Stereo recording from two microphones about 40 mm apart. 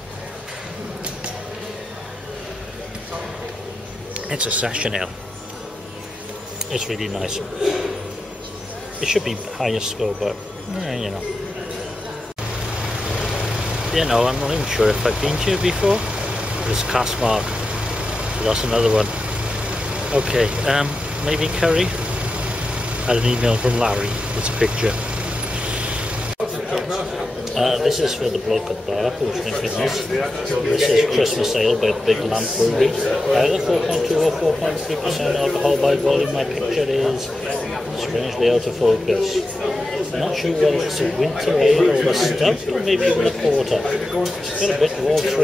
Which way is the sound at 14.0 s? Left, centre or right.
Centre.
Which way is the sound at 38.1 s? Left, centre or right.
Centre.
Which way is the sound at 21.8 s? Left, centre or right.
Right.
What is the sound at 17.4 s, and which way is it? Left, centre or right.
Vehicle, right.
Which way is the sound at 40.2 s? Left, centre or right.
Centre.